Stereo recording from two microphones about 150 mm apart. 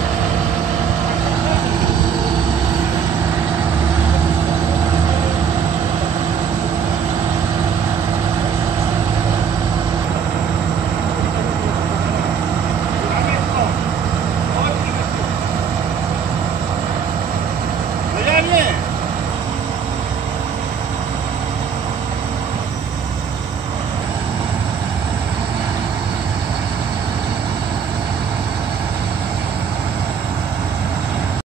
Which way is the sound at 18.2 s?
70° right (ahead or behind).